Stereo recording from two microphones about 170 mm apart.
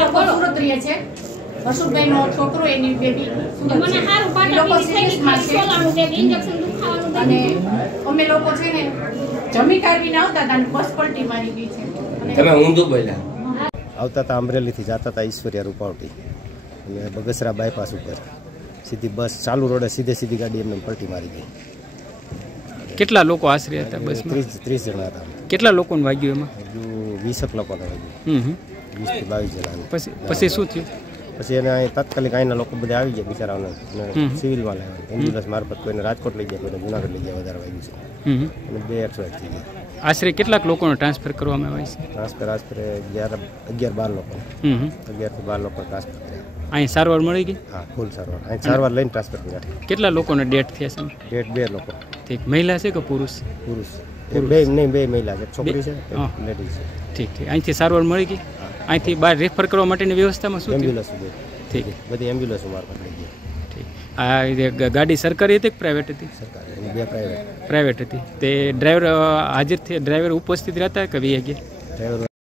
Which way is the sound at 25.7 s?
10° left (ahead or behind).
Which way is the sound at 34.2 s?
Centre (ahead or behind).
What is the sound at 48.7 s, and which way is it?
A man's voice, 15° left (ahead or behind).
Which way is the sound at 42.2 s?
20° left (ahead or behind).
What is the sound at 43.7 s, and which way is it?
A man's voice, 15° left (ahead or behind).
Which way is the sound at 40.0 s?
5° left (ahead or behind).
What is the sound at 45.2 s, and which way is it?
A man's voice, 10° left (ahead or behind).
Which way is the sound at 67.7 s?
Centre (ahead or behind).